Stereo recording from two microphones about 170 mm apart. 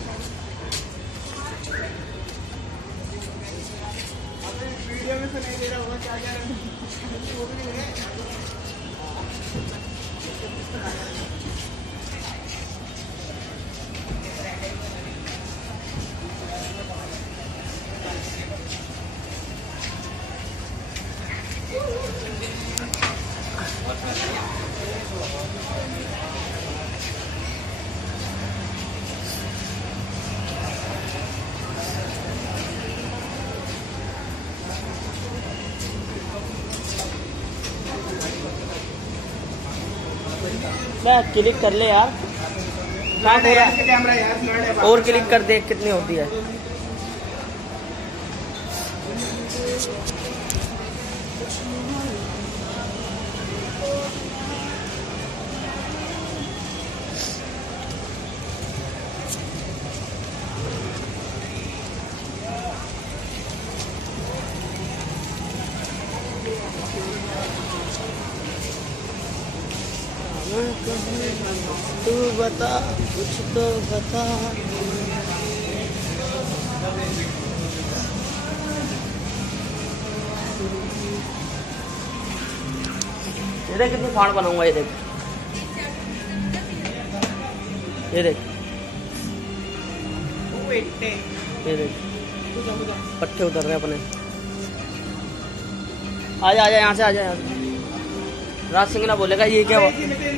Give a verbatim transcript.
Video में तो नहीं दे रहा होगा क्या क्या वो भी नहीं है। क्लिक कर ले यार, कैमरा यार और क्लिक कर देख कितनी होती है। तू बता कुछ तो बता। ये देख कितनी फाड़ बनाऊंगा, ये देख ये देख ये देख पट्टे उतर रहे अपने। आजा आजा यहाँ से आजा, यहाँ से राज सिंह ना बोलेगा ये क्या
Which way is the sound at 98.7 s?
10° left (ahead or behind).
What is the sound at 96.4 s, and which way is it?
Speech, centre (ahead or behind).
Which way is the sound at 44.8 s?
10° right (ahead or behind).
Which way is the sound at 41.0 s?
35° right (ahead or behind).